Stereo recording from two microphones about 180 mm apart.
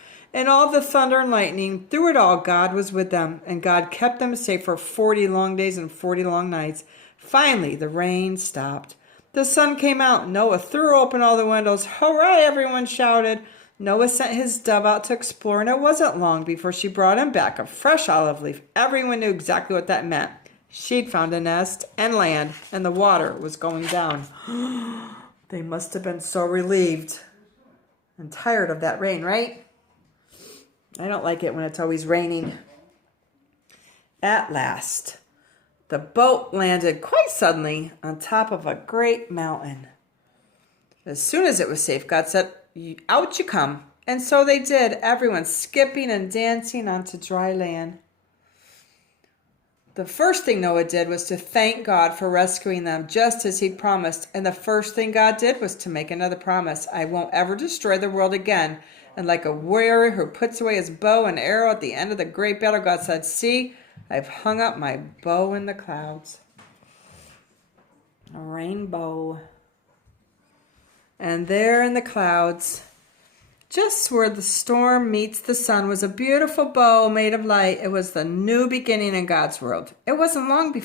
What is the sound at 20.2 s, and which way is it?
Speech, 45° left (ahead or behind).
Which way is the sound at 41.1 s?
65° left (ahead or behind).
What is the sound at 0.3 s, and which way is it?
Speech, 45° left (ahead or behind).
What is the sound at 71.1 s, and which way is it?
Speech, 50° left (ahead or behind).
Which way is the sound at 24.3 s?
20° left (ahead or behind).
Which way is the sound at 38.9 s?
25° left (ahead or behind).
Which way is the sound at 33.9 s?
40° left (ahead or behind).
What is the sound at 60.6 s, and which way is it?
Speech, 60° left (ahead or behind).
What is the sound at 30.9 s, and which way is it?
Speech, 35° left (ahead or behind).